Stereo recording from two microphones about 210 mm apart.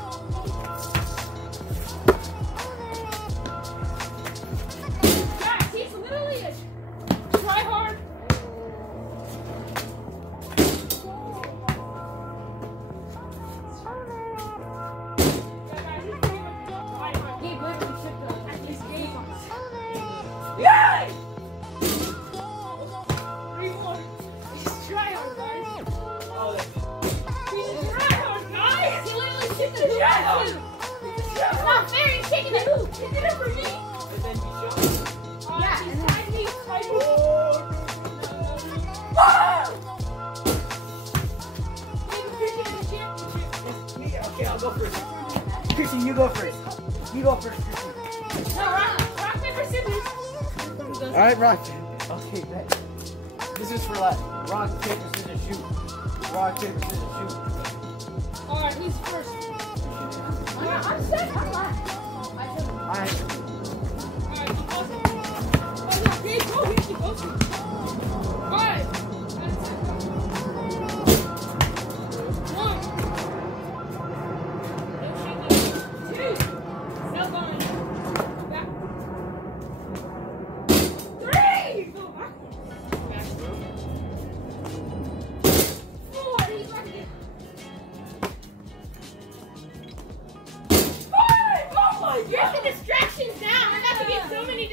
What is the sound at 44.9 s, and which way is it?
Music, centre (ahead or behind).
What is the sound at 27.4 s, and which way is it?
Children playing, centre (ahead or behind).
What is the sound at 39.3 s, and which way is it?
Music, centre (ahead or behind).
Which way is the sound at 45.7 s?
20° right (ahead or behind).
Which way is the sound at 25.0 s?
15° right (ahead or behind).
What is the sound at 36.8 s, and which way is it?
Music, centre (ahead or behind).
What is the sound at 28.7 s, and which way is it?
Music, centre (ahead or behind).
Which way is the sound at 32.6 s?
Centre (ahead or behind).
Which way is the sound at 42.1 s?
Centre (ahead or behind).